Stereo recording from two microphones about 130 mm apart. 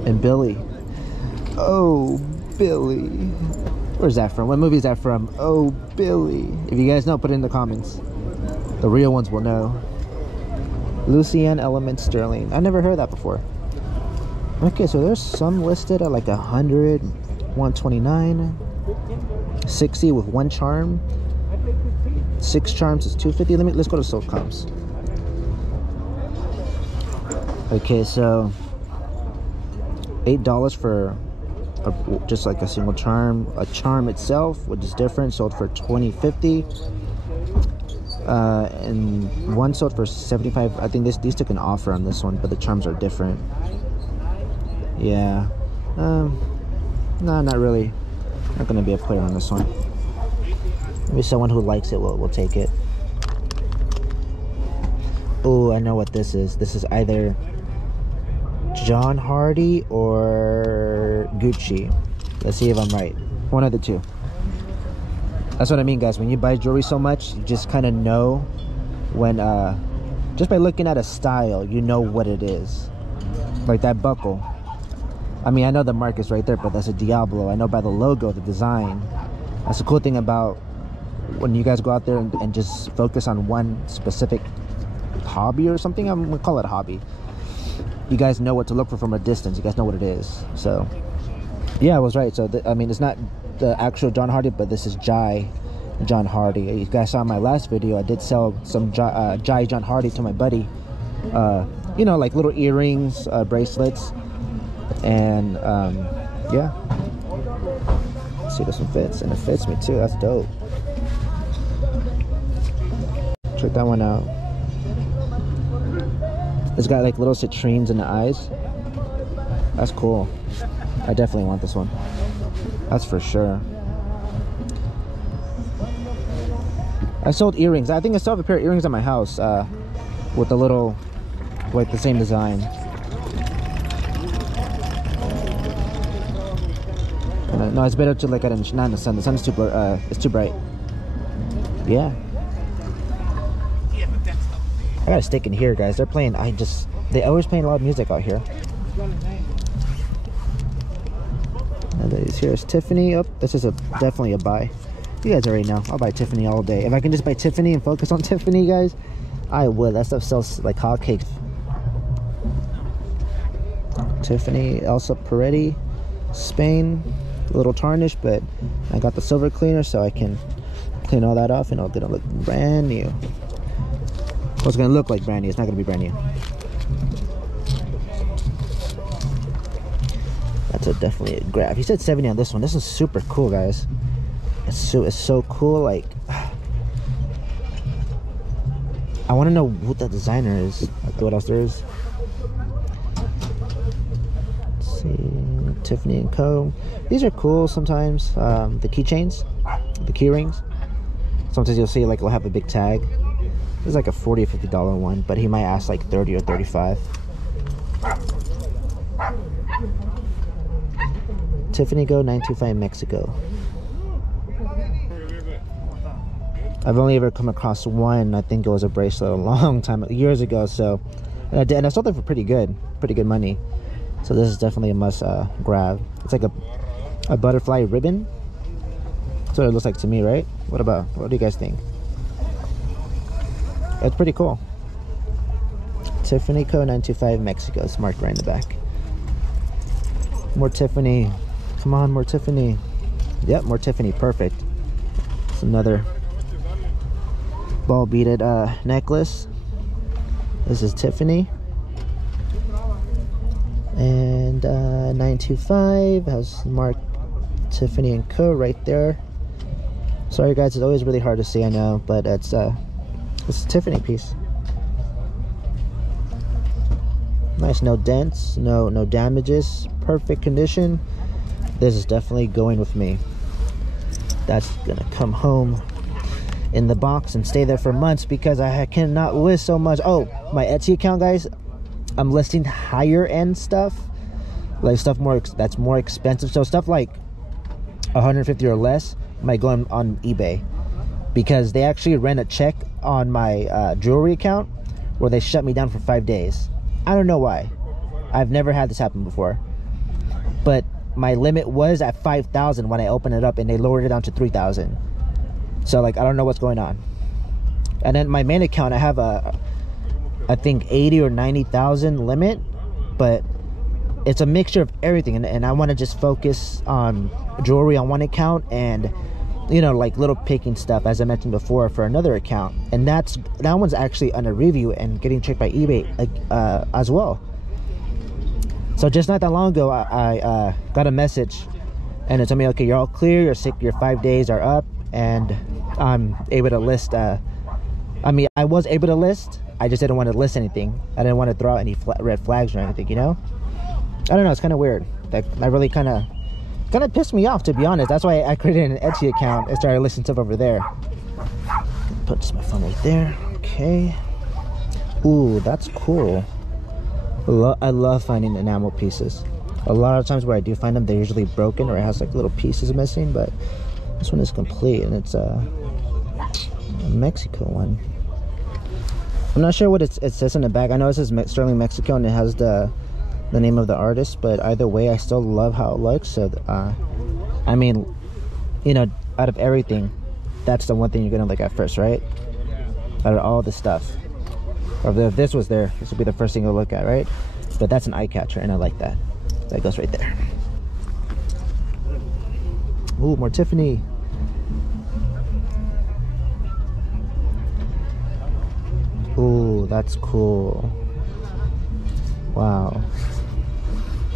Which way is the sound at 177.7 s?
Centre (ahead or behind).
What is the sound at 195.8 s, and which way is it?
Speech, 25° left (ahead or behind).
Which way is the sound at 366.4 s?
Centre (ahead or behind).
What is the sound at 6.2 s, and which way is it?
Speech, 25° left (ahead or behind).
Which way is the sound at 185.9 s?
25° left (ahead or behind).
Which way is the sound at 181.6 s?
25° left (ahead or behind).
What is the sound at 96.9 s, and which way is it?
Speech, 45° right (ahead or behind).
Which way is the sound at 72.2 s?
25° left (ahead or behind).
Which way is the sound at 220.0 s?
20° left (ahead or behind).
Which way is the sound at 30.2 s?
25° left (ahead or behind).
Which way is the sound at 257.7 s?
25° left (ahead or behind).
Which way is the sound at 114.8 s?
Centre (ahead or behind).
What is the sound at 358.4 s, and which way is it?
Speech, 25° left (ahead or behind).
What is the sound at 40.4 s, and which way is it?
Speech, 25° left (ahead or behind).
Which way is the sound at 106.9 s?
5° left (ahead or behind).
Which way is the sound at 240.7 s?
25° left (ahead or behind).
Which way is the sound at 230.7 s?
Centre (ahead or behind).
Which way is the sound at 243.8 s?
25° left (ahead or behind).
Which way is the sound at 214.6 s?
5° left (ahead or behind).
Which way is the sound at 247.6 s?
5° left (ahead or behind).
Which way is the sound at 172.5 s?
25° left (ahead or behind).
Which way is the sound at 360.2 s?
25° left (ahead or behind).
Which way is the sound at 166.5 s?
25° left (ahead or behind).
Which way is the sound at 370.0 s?
25° left (ahead or behind).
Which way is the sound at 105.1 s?
40° right (ahead or behind).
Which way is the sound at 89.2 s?
25° left (ahead or behind).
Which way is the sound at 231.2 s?
25° left (ahead or behind).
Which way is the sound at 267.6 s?
25° left (ahead or behind).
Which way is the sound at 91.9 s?
45° right (ahead or behind).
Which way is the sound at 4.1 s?
25° left (ahead or behind).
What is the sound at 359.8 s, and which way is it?
Speech, centre (ahead or behind).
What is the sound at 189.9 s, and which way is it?
Speech, 25° left (ahead or behind).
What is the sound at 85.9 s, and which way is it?
Speech, 20° left (ahead or behind).